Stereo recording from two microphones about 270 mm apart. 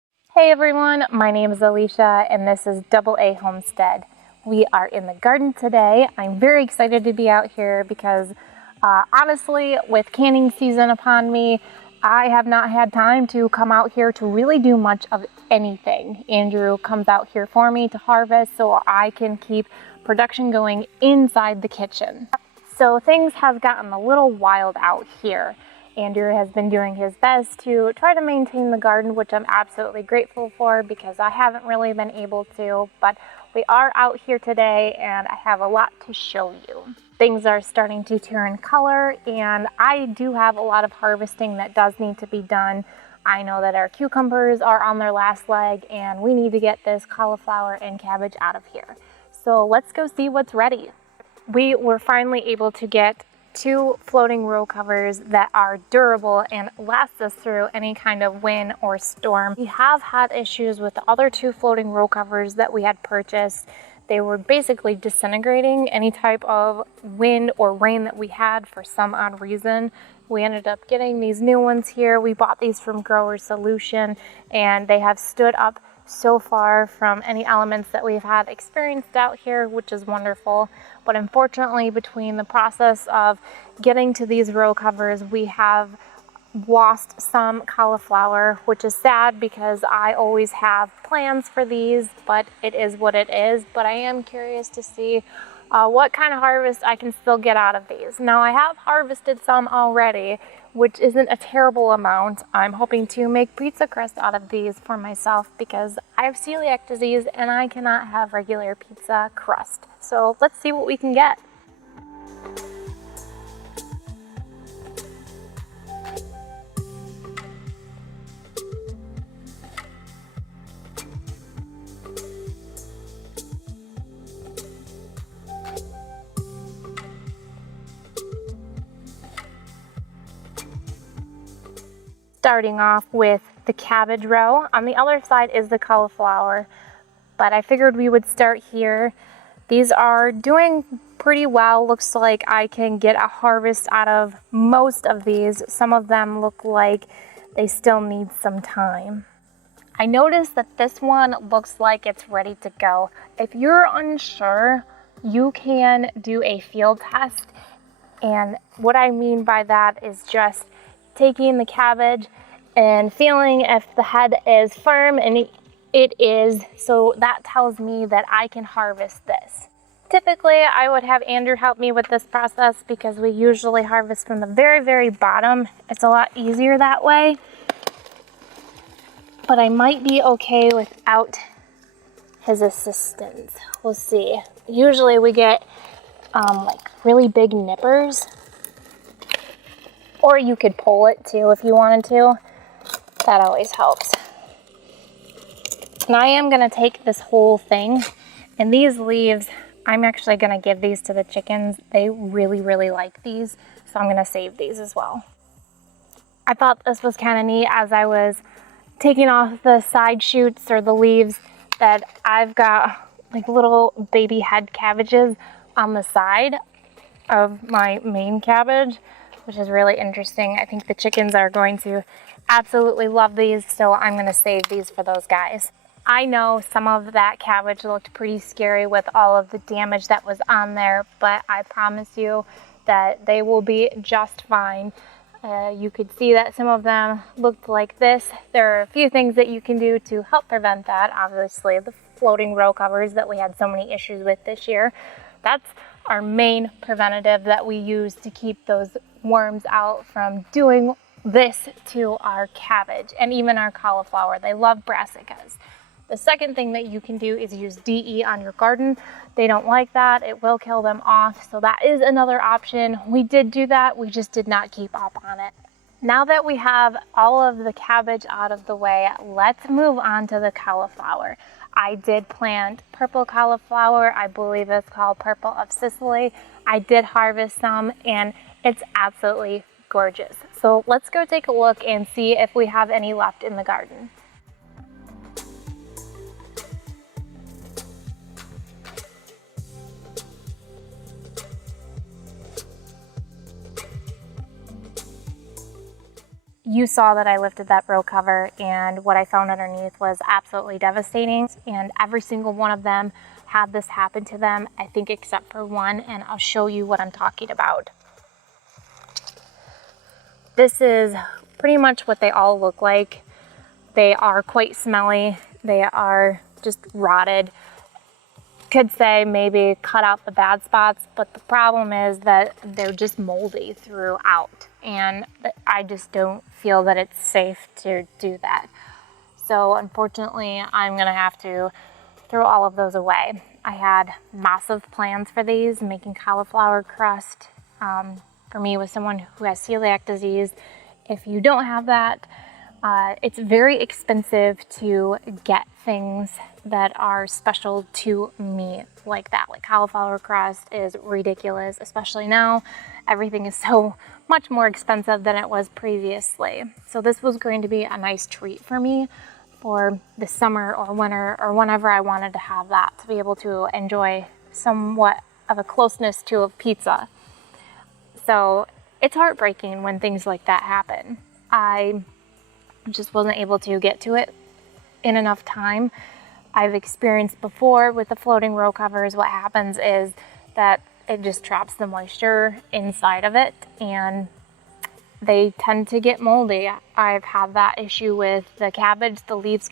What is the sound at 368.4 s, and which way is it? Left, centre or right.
Speech, right.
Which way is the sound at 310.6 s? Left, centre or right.
Centre.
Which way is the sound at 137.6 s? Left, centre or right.
Centre.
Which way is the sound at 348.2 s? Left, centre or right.
Right.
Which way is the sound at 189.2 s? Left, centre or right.
Centre.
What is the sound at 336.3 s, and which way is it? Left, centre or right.
A woman's voice, right.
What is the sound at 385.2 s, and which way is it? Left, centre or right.
Speech, centre.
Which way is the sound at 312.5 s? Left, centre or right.
Right.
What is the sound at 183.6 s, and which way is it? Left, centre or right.
A woman's voice, centre.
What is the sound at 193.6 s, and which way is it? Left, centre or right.
Speech, centre.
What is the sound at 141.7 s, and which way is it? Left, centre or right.
A woman's voice, right.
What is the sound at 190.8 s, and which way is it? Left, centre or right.
Speech, right.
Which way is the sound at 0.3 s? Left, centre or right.
Centre.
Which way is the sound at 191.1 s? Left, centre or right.
Centre.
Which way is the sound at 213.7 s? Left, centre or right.
Right.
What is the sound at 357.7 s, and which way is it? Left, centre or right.
A woman's voice, centre.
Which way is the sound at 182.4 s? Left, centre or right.
Centre.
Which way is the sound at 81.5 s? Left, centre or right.
Centre.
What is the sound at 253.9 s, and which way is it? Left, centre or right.
A woman's voice, right.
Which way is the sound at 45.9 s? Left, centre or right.
Centre.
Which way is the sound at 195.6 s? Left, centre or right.
Centre.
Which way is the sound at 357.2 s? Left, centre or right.
Centre.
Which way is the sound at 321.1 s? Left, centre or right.
Centre.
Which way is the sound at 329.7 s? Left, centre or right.
Centre.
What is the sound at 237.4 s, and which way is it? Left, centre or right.
Speech, right.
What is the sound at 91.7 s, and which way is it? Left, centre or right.
A woman's voice, centre.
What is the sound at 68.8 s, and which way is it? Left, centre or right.
A woman's voice, centre.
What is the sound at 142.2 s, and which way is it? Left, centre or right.
A woman's voice, centre.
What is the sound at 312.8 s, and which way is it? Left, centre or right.
A woman's voice, centre.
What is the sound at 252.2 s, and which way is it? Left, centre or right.
A woman's voice, centre.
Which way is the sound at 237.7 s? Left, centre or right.
Centre.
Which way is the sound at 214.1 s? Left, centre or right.
Centre.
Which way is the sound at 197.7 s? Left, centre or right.
Centre.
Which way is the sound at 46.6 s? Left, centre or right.
Centre.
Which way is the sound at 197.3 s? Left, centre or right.
Right.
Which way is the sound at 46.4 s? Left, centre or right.
Right.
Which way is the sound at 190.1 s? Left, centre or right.
Centre.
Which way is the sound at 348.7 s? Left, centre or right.
Centre.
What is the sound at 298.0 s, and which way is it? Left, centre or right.
A woman's voice, centre.